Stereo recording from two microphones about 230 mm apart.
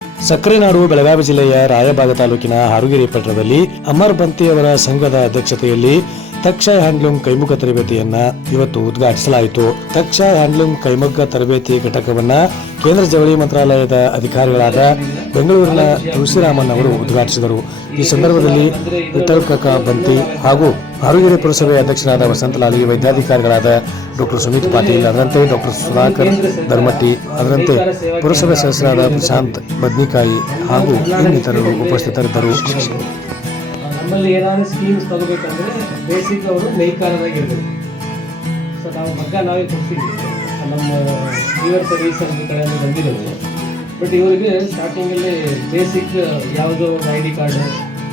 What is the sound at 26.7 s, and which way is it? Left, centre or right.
Speech, centre.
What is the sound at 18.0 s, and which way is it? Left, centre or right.
Speech, left.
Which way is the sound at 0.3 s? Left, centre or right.
Left.